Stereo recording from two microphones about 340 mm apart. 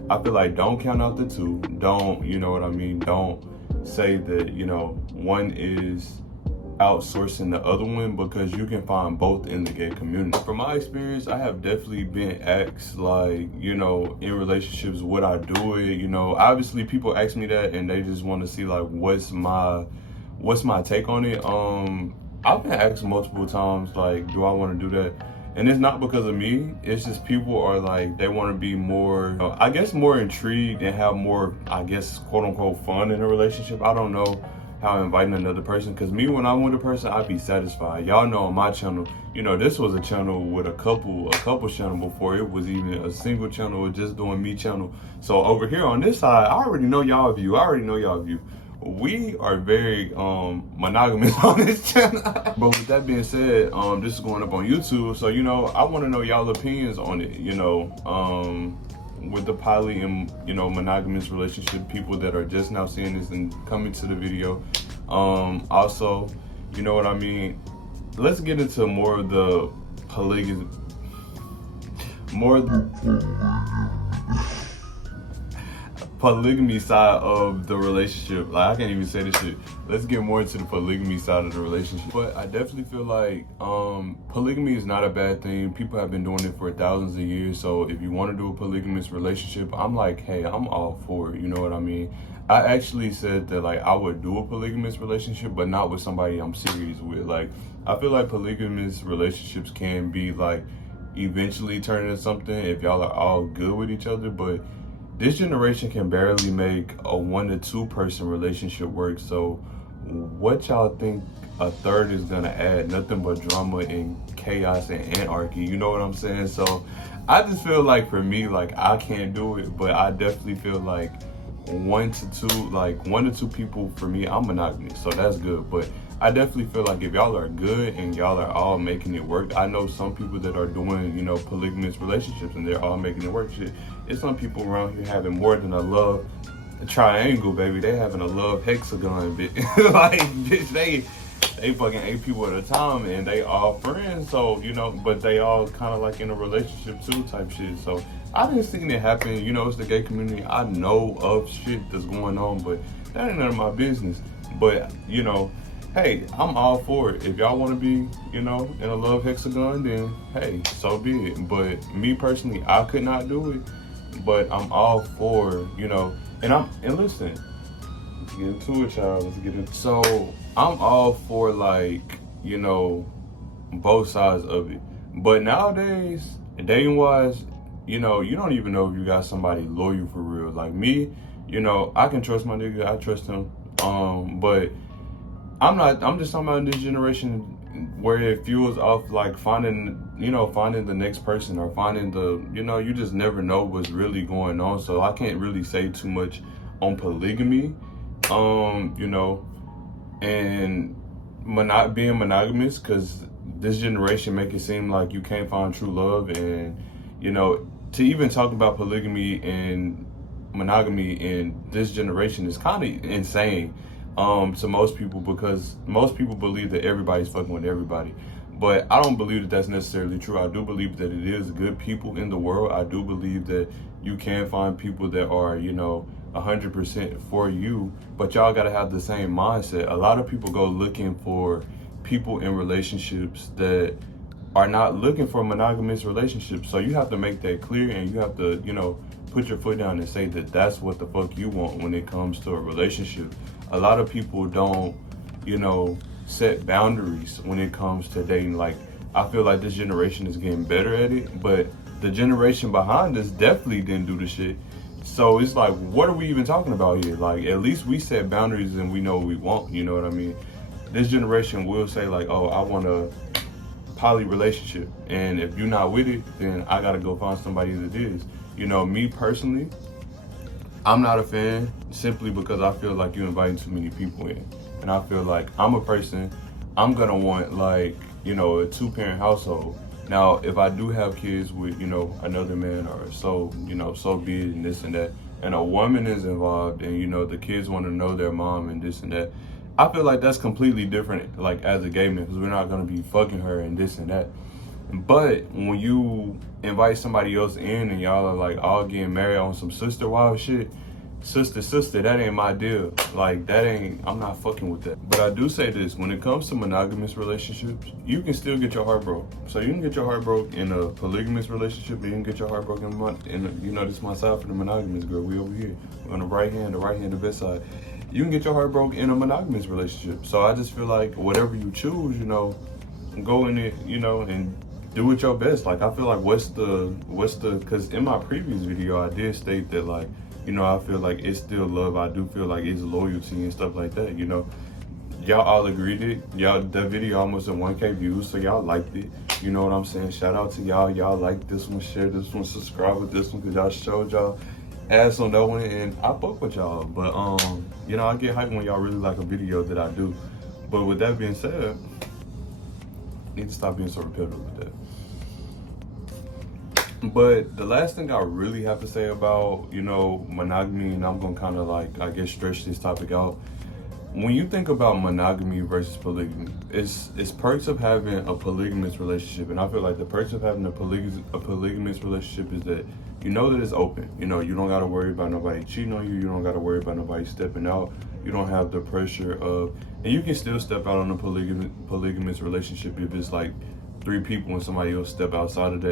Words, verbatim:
I feel like don't count out the two. Don't, you know what I mean? Don't say that, you know, one is outsourcing the other one, because you can find both in the gay community. From my experience, I have definitely been asked, like, you know, in relationships, would I do it? You know, obviously people ask me that and they just want to see like what's my what's my take on it. Um, I've been asked multiple times, like, do I want to do that? And it's not because of me. It's just people are like, they want to be more, uh, I guess, more intrigued and have more, I guess, quote unquote, fun in a relationship. I don't know how inviting another person, because me, when I'm with a person, I'd be satisfied. Y'all know on my channel, you know, this was a channel with a couple, a couple channel before it was even a single channel or just doing me channel. So over here on this side, I already know y'all view. I already know y'all view. We are very um, monogamous on this channel. But with that being said, um, this is going up on YouTube. So, you know, I want to know y'all opinions on it, you know, um, with the poly and, you know, monogamous relationship, people that are just now seeing this and coming to the video. Um, also, you know what I mean? Let's get into more of the polygamy, more of the polygamy side of the relationship. Like, I can't even say this shit. Let's get more into the polygamy side of the relationship. But I definitely feel like um, polygamy is not a bad thing. People have been doing it for thousands of years. So if you want to do a polygamous relationship, I'm like, hey, I'm all for it. You know what I mean? I actually said that, like, I would do a polygamous relationship, but not with somebody I'm serious with. Like, I feel like polygamous relationships can be, like, eventually turn into something if y'all are all good with each other. But this generation can barely make a one to two person relationship work. So what y'all think a third is gonna add? Nothing but drama and chaos and anarchy. You know what I'm saying? So I just feel like, for me, like, I can't do it, but I definitely feel like one to two, like one to two people, for me, I'm monogamous, so that's good. But I definitely feel like if y'all are good and y'all are all making it work, I know some people that are doing, you know, polygamous relationships and they're all making it work. Shit, there's some people around here having more than a love triangle, baby. They having a love hexagon, bitch. Like, bitch, they they fucking eight people at a time and they all friends. So, you know, but they all kind of like in a relationship too, type shit. So I didn't see it happen. You know, it's the gay community. I know of shit that's going on, but that ain't none of my business. But, you know, hey, I'm all for it. If y'all want to be, you know, in a love hexagon, then hey, so be it. But me personally, I could not do it. But I'm all for, you know, and I'm, and listen, let's get into it, y'all. Let's get into it. So I'm all for, like, you know, both sides of it. But nowadays, dating wise, you know, you don't even know if you got somebody loyal for real. Like me, you know, I can trust my nigga. I trust him. Um, but I'm not, I'm just talking about this generation where it fuels off, like, finding, you know, finding the next person or finding the, you know, you just never know what's really going on. So I can't really say too much on polygamy. Um, you know, and not being monogamous, because this generation make it seem like you can't find true love. And, you know, to even talk about polygamy and monogamy in this generation is kind of insane um, to most people, because most people believe that everybody's fucking with everybody. But I don't believe that that's necessarily true. I do believe that it is good people in the world. I do believe that you can find people that are, you know, one hundred percent for you, but y'all got to have the same mindset. A lot of people go looking for people in relationships that are not looking for monogamous relationships. So you have to make that clear, and you have to, you know, put your foot down and say that that's what the fuck you want when it comes to a relationship. A lot of people don't, you know, set boundaries when it comes to dating. Like, I feel like this generation is getting better at it, but the generation behind us definitely didn't do the shit. So it's like, what are we even talking about here? Like, at least we set boundaries and we know what we want, you know what I mean? This generation will say like, oh, I want a poly relationship, and if you're not with it, then I gotta go find somebody that is. You know, me personally, I'm not a fan, simply because I feel like you're inviting too many people in. And I feel like I'm a person, I'm gonna want, like, you know, a two-parent household. Now, if I do have kids with, you know, another man, or so, you know, so be it, and this and that, and a woman is involved, and, you know, the kids want to know their mom and this and that, I feel like that's completely different, like, as a gay man, because we're not gonna be fucking her and this and that. But when you invite somebody else in and y'all are like all getting married on some sister wild shit, sister, sister, that ain't my deal. Like, that ain't, I'm not fucking with that. But I do say this, when it comes to monogamous relationships, you can still get your heart broke. So you can get your heart broke in a polygamous relationship, and you can get your heart broken in, in, you know, this is my side for the monogamous girl. We over here on the right hand, the right hand, the best side. You can get your heart broke in a monogamous relationship. So I just feel like whatever you choose, you know, go in it, you know, and do it your best. Like, I feel like what's the, what's the, because in my previous video, I did state that, like, you know, I feel like it's still love. I do feel like it's loyalty and stuff like that, you know. Y'all all agreed it. Y'all, that video almost at one K views, so y'all liked it. You know what I'm saying? Shout out to y'all. Y'all like this one, share this one, subscribe with this one, because y'all showed y'all ass on that one, and I fuck with y'all. But, um, you know, I get hyped when y'all really like a video that I do. But with that being said, I need to stop being so repetitive with that. But the last thing I really have to say about, you know, monogamy, and I'm gonna kind of like, I guess, stretch this topic out. When you think about monogamy versus polygamy, it's it's perks of having a polygamous relationship. And I feel like the perks of having a, poly- a polygamous relationship is that you know that it's open. You know, you don't gotta worry about nobody cheating on you. You don't gotta worry about nobody stepping out. You don't have the pressure of, and you can still step out on a polygamous, polygamous relationship if it's like three people and somebody else step outside of that.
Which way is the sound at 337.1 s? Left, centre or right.
Right.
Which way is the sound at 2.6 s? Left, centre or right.
Centre.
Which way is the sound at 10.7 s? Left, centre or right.
Centre.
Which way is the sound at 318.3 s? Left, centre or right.
Right.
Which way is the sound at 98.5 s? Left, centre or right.
Right.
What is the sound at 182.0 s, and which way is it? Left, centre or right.
Speech, centre.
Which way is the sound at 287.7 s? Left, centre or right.
Right.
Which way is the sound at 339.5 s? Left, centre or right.
Right.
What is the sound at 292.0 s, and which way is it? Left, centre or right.
Speech, right.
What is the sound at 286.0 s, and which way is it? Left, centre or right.
A man's voice, centre.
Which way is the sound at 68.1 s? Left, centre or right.
Centre.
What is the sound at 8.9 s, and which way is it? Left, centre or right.
Speech, right.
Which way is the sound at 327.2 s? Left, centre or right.
Centre.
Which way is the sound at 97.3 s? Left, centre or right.
Right.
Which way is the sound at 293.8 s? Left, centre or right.
Right.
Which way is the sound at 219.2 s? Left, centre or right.
Right.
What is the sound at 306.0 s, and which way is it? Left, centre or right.
A man's voice, right.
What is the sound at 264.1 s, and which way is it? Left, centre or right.
Speech, centre.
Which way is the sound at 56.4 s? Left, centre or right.
Centre.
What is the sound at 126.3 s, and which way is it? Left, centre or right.
Speech, centre.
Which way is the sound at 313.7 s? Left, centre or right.
Right.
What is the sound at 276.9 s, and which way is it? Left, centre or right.
Speech, right.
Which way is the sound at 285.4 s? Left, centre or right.
Right.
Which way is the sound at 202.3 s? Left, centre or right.
Centre.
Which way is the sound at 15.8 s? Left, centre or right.
Right.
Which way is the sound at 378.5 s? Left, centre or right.
Right.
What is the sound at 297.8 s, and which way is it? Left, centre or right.
Speech, right.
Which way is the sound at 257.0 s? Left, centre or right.
Right.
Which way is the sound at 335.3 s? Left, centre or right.
Right.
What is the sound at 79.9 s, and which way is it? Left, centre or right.
Speech, right.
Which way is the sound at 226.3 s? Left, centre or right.
Right.